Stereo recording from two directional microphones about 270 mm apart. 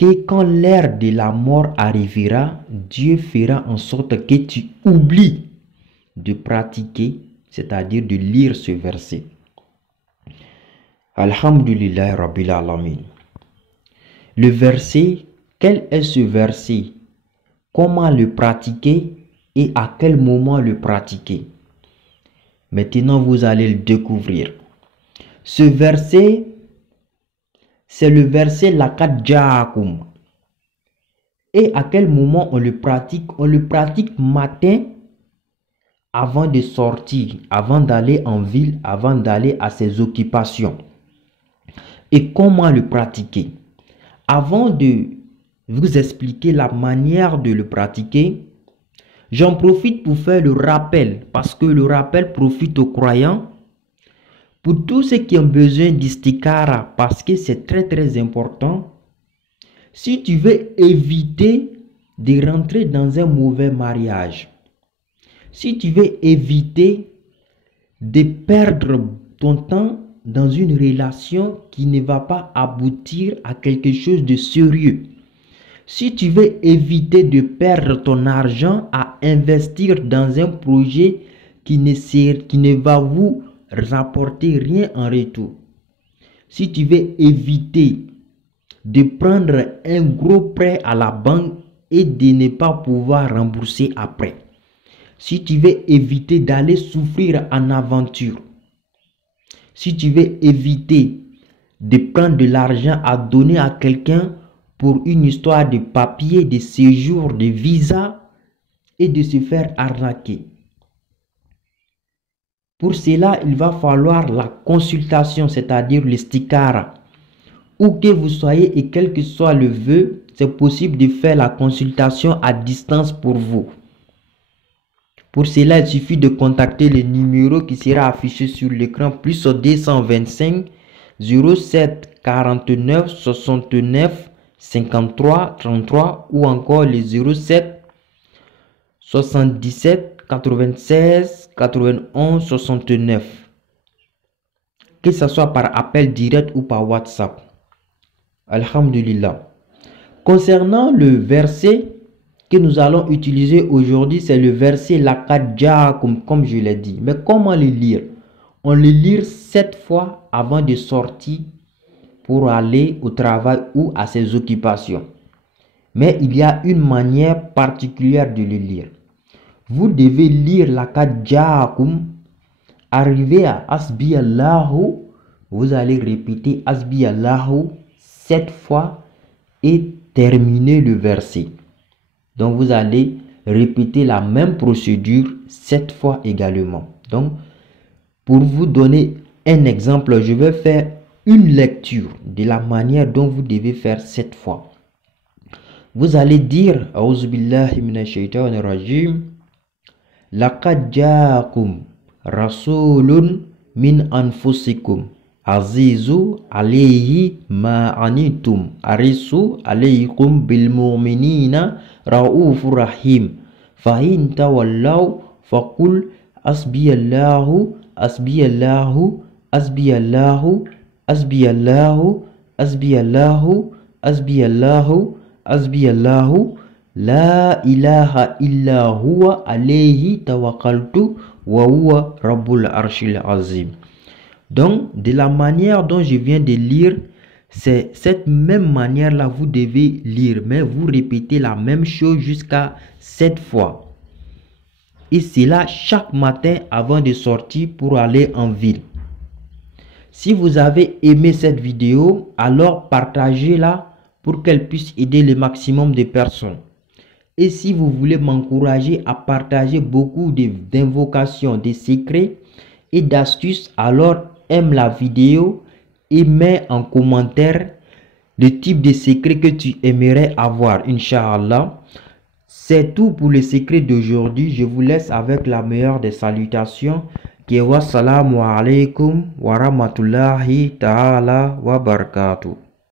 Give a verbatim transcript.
que quand l'heure de la mort arrivera, Dieu fera en sorte que tu oublies de pratiquer, c'est-à-dire de lire ce verset. Alhamdulillah Rabbil Alamin. Le verset, quel est ce verset? Comment le pratiquer et à quel moment le pratiquer? Maintenant, vous allez le découvrir. Ce verset, c'est le verset Laqad ja'akum. Et à quel moment on le pratique? On le pratique matin avant de sortir, avant d'aller en ville, avant d'aller à ses occupations. Et comment le pratiquer? Avant de vous expliquer la manière de le pratiquer, j'en profite pour faire le rappel, parce que le rappel profite aux croyants, pour tous ceux qui ont besoin d'istikara, parce que c'est très très important. Si tu veux éviter de rentrer dans un mauvais mariage, si tu veux éviter de perdre ton temps dans une relation qui ne va pas aboutir à quelque chose de sérieux, si tu veux éviter de perdre ton argent à investir dans un projet qui ne, sert, qui ne va vous rapporter rien en retour, si tu veux éviter de prendre un gros prêt à la banque et de ne pas pouvoir rembourser après, si tu veux éviter d'aller souffrir en aventure, si tu veux éviter de prendre de l'argent à donner à quelqu'un pour une histoire de papier, de séjour, de visa et de se faire arnaquer. Pour cela, il va falloir la consultation, c'est-à-dire l'istikara. Où que vous soyez et quel que soit le vœu, c'est possible de faire la consultation à distance pour vous. Pour cela, il suffit de contacter le numéro qui sera affiché sur l'écran, plus deux cent vingt-cinq zéro sept quarante-neuf soixante-neuf cinquante-trois trente-trois ou encore le zéro sept soixante-dix-sept quatre-vingt-seize quatre-vingt-onze soixante-neuf. Que ce soit par appel direct ou par WhatsApp. Alhamdulillah. Concernant le verset que nous allons utiliser aujourd'hui, c'est le verset Laqad ja'akum, comme je l'ai dit. Mais comment le lire? On le lit sept fois avant de sortir pour aller au travail ou à ses occupations. Mais il y a une manière particulière de le lire. Vous devez lire Laqad ja'akum, arriver à Hasbi Allahu, vous allez répéter Hasbi Allahu sept fois et terminer le verset. Donc vous allez répéter la même procédure sept fois également. Donc pour vous donner un exemple, je vais faire une lecture de la manière dont vous devez faire sept fois. Vous allez dire A'udhu billahi minash shaitanir rajim, Laqad ja'akum rasulun min anfusikum azizu alayhi ma anitum arisu alaykum bil mu'minina raufur rahim fa in tawallaw faqul asbiyallahu asbiyallahu asbiyallahu asbiyallahu asbiyallahu asbiyallahu asbiyallahu la ilaha illa huwa alayhi tawakkaltu wa huwa rabbul arshil azim. Donc, de la manière dont je viens de lire, c'est cette même manière-là, vous devez lire, mais vous répétez la même chose jusqu'à sept fois. Et c'est là chaque matin avant de sortir pour aller en ville. Si vous avez aimé cette vidéo, alors partagez-la pour qu'elle puisse aider le maximum de personnes. Et si vous voulez m'encourager à partager beaucoup d'invocations, de secrets et d'astuces, alors aime la vidéo et mets en commentaire le type de secret que tu aimerais avoir, Inch'Allah. C'est tout pour le secret d'aujourd'hui. Je vous laisse avec la meilleure des salutations. Wassalamu alaikum wa rahmatullahi ta'ala wa barakatuh.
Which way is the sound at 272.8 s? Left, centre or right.
Right.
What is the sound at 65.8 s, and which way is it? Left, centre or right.
Speech, right.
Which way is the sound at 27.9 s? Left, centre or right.
Centre.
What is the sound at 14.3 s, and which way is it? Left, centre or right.
Speech, right.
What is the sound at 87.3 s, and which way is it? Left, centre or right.
Speech, right.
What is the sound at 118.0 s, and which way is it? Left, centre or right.
Speech, right.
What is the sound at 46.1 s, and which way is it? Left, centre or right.
Speech, right.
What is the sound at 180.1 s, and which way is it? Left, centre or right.
Speech, right.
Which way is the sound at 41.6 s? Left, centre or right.
Centre.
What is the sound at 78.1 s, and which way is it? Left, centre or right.
Speech, right.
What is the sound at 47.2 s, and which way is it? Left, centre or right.
Speech, right.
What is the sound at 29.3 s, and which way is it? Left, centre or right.
Speech, right.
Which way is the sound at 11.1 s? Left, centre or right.
Right.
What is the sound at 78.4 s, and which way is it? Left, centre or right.
Speech, right.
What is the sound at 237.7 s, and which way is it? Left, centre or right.
A man's voice, right.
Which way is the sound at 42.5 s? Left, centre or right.
Right.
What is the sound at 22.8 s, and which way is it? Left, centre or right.
Speech, right.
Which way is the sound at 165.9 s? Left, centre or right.
Centre.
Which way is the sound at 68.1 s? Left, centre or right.
Right.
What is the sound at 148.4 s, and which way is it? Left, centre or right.
Speech, right.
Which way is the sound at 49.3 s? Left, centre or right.
Right.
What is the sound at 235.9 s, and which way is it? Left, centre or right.
Speech, right.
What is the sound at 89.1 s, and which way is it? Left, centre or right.
Speech, right.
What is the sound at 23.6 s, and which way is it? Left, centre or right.
Speech, right.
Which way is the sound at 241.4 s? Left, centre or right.
Right.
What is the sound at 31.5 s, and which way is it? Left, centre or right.
Speech, right.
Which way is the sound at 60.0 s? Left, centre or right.
Right.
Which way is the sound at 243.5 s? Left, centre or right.
Right.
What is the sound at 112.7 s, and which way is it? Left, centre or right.
Speech, right.